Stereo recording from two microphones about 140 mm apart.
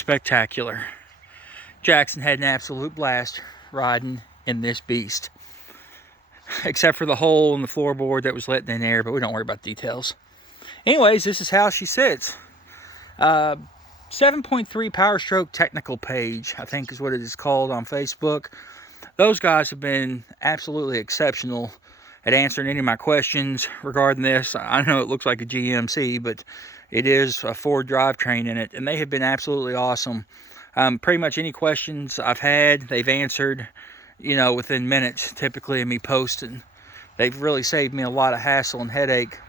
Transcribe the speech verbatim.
spectacular. Jackson had an absolute blast riding in this beast. Except for the hole in the floorboard that was letting in air, but we don't worry about details. Anyways, this is how she sits. Uh, seven point three Power Stroke Technical Page, I think is what it is called on Facebook. Those guys have been absolutely exceptional at answering any of my questions regarding this. I know it looks like a G M C, but it is a Ford drivetrain in it, and they have been absolutely awesome. Um, pretty much any questions I've had, they've answered, you know, within minutes, typically of me posting. They've really saved me a lot of hassle and headache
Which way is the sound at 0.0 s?
15° left (ahead or behind).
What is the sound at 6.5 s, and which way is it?
Speech, 20° left (ahead or behind).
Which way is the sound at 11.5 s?
20° left (ahead or behind).